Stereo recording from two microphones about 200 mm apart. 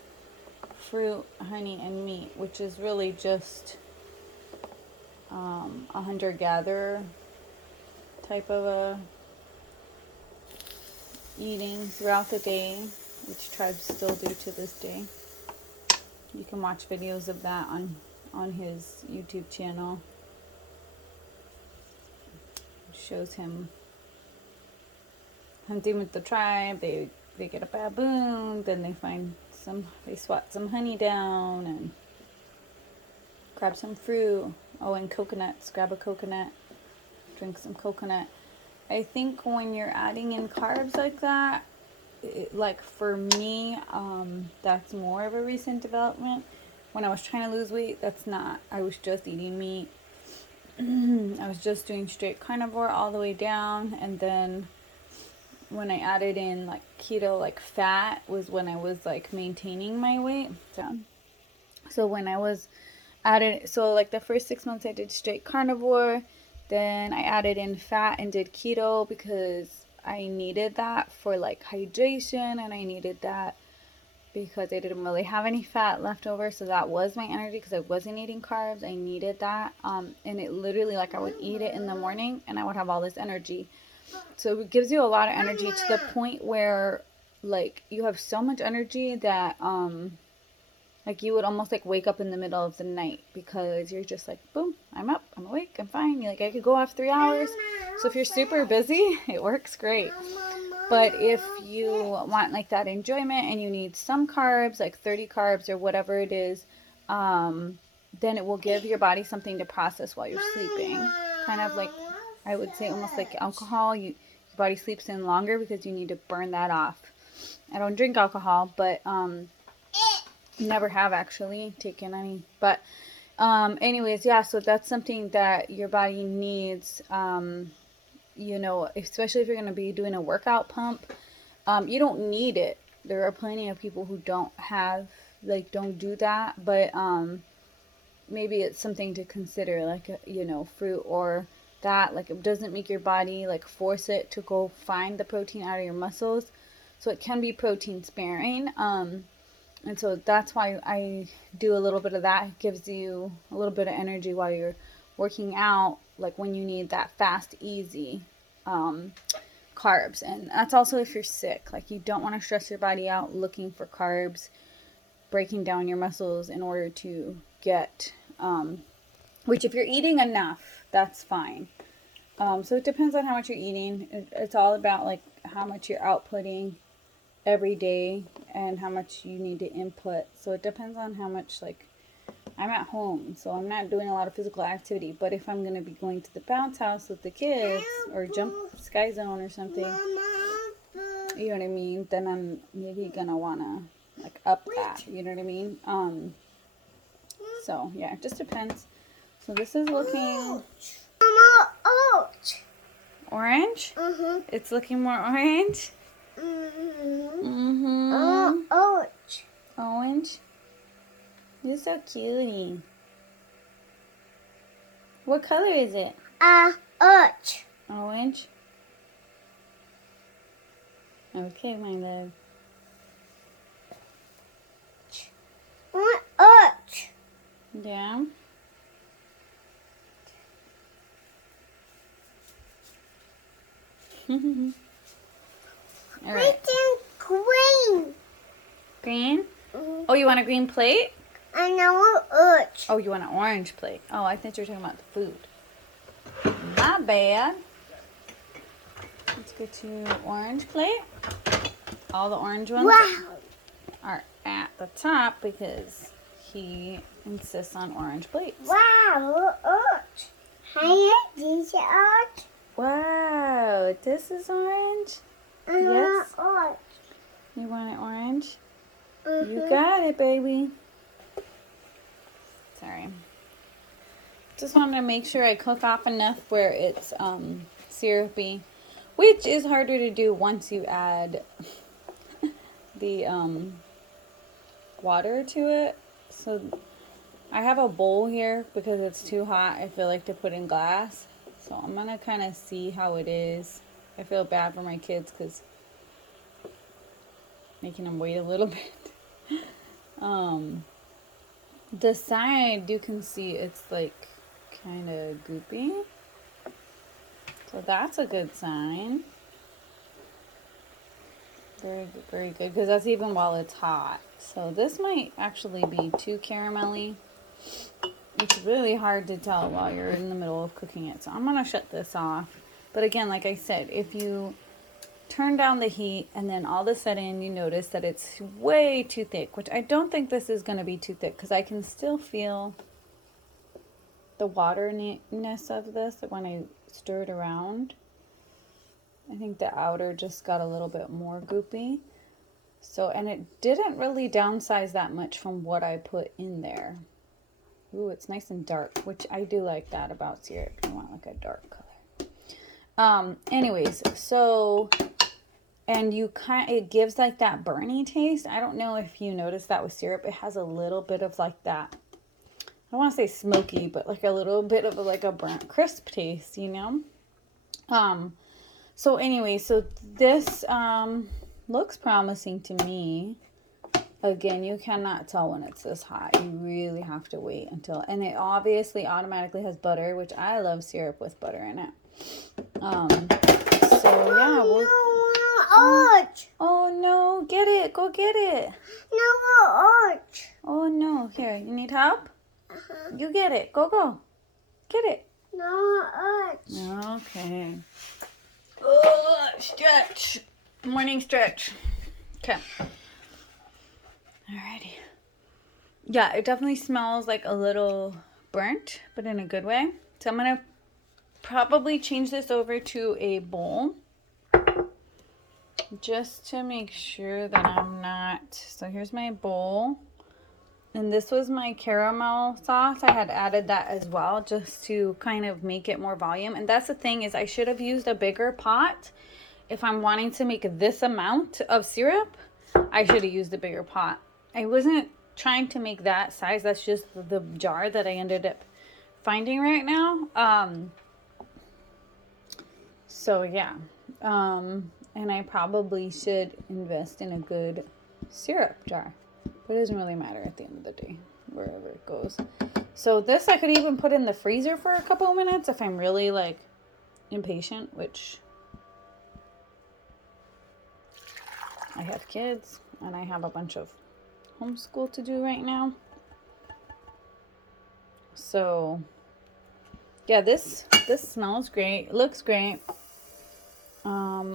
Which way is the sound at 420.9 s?
10° right (ahead or behind).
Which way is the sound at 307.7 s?
20° right (ahead or behind).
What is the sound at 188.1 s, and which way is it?
Speech, 15° right (ahead or behind).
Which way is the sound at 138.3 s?
15° right (ahead or behind).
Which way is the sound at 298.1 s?
25° right (ahead or behind).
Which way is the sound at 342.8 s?
20° right (ahead or behind).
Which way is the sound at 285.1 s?
25° right (ahead or behind).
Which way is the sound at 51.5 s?
10° right (ahead or behind).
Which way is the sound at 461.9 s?
25° right (ahead or behind).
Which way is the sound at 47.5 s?
10° right (ahead or behind).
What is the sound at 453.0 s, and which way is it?
Speech, 20° right (ahead or behind).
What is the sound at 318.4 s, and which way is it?
A woman's voice, 20° right (ahead or behind).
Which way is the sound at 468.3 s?
20° right (ahead or behind).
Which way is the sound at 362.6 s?
15° right (ahead or behind).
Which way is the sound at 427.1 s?
5° left (ahead or behind).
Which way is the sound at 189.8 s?
30° left (ahead or behind).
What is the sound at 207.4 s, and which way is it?
Humming, 25° right (ahead or behind).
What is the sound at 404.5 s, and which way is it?
A woman's voice, 5° left (ahead or behind).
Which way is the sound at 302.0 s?
25° right (ahead or behind).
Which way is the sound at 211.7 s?
20° right (ahead or behind).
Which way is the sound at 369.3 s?
15° right (ahead or behind).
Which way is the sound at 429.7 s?
5° right (ahead or behind).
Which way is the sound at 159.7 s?
20° right (ahead or behind).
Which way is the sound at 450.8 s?
20° right (ahead or behind).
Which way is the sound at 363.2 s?
15° right (ahead or behind).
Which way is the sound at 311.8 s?
20° right (ahead or behind).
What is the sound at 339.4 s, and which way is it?
Speech, 20° right (ahead or behind).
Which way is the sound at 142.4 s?
20° right (ahead or behind).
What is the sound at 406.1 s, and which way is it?
Speech, centre (ahead or behind).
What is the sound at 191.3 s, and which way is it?
Speech, 15° right (ahead or behind).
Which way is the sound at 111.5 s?
15° right (ahead or behind).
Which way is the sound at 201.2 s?
20° left (ahead or behind).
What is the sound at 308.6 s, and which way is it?
Speech, 25° right (ahead or behind).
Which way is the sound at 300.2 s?
30° right (ahead or behind).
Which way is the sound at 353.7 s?
20° right (ahead or behind).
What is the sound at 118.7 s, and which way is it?
Speech, 15° right (ahead or behind).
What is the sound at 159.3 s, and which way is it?
Tick-tock, 20° right (ahead or behind).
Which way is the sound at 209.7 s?
20° right (ahead or behind).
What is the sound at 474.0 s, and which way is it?
Speech, 20° right (ahead or behind).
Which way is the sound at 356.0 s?
20° right (ahead or behind).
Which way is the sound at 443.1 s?
15° right (ahead or behind).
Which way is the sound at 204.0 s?
20° left (ahead or behind).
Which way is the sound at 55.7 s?
10° right (ahead or behind).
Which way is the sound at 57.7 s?
10° right (ahead or behind).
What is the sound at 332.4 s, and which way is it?
Speech, 35° right (ahead or behind).